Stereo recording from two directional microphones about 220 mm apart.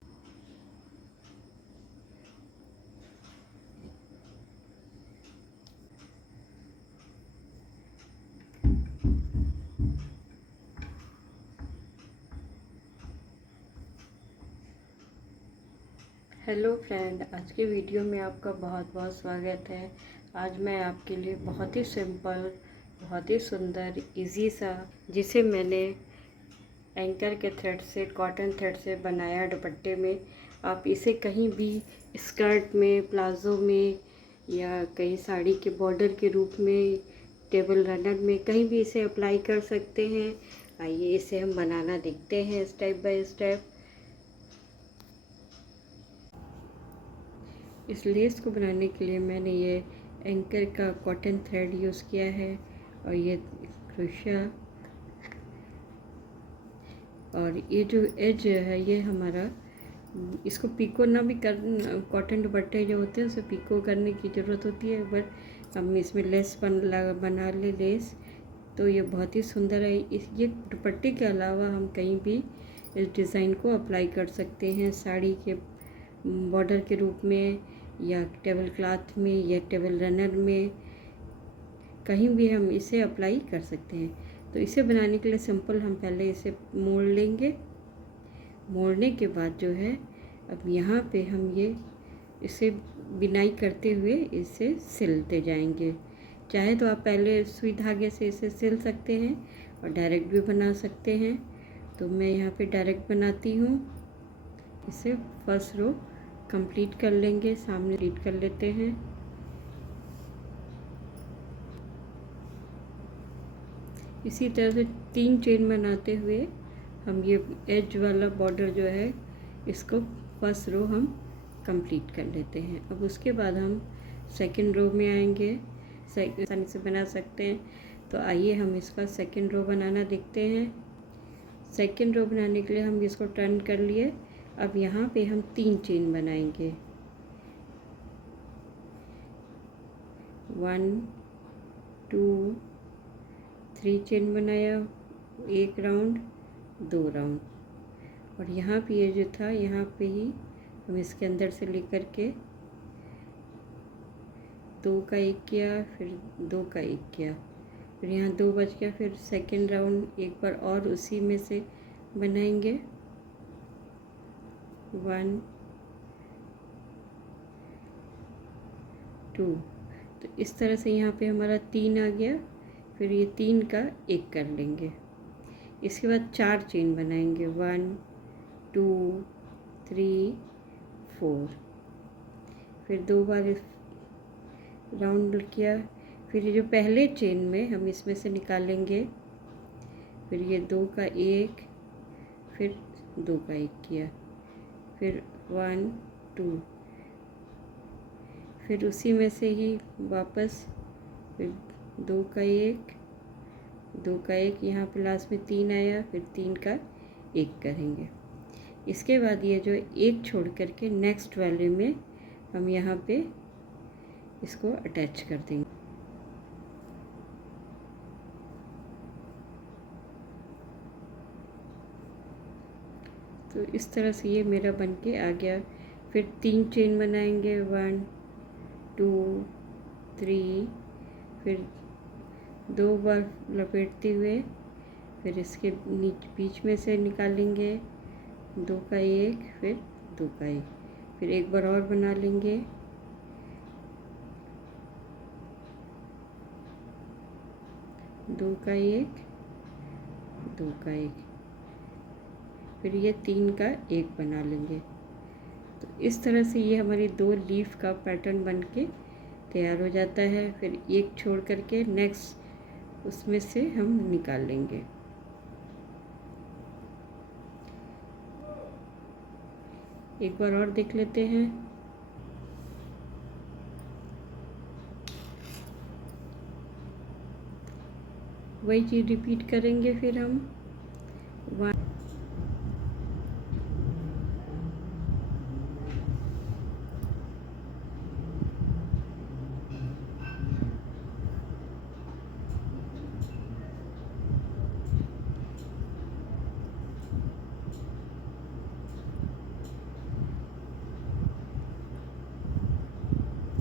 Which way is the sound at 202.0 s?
50° right (ahead or behind).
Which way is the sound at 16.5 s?
15° right (ahead or behind).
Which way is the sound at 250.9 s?
50° right (ahead or behind).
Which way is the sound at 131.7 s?
45° right (ahead or behind).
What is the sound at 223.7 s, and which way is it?
A woman's voice, 45° right (ahead or behind).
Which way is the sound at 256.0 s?
45° right (ahead or behind).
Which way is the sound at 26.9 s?
15° right (ahead or behind).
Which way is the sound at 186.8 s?
50° right (ahead or behind).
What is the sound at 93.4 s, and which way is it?
A woman's voice, 50° right (ahead or behind).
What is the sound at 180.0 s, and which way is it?
A woman's voice, 50° right (ahead or behind).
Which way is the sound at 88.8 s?
50° right (ahead or behind).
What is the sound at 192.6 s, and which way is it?
Speech, 50° right (ahead or behind).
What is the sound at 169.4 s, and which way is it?
A woman's voice, 50° right (ahead or behind).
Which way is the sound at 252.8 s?
50° right (ahead or behind).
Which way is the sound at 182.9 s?
50° right (ahead or behind).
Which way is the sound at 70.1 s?
50° right (ahead or behind).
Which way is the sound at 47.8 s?
45° right (ahead or behind).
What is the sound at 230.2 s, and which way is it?
A woman's voice, 50° right (ahead or behind).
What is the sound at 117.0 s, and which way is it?
A woman's voice, 50° right (ahead or behind).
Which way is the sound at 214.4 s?
50° right (ahead or behind).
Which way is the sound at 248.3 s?
50° right (ahead or behind).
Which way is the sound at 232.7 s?
50° right (ahead or behind).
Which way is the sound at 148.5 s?
50° right (ahead or behind).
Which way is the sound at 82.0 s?
50° right (ahead or behind).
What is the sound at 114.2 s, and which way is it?
A woman's voice, 50° right (ahead or behind).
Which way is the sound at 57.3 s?
50° right (ahead or behind).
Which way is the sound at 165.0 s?
50° right (ahead or behind).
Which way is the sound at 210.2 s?
50° right (ahead or behind).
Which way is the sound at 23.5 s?
5° right (ahead or behind).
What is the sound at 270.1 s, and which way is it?
Speech, 45° right (ahead or behind).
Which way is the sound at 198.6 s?
50° right (ahead or behind).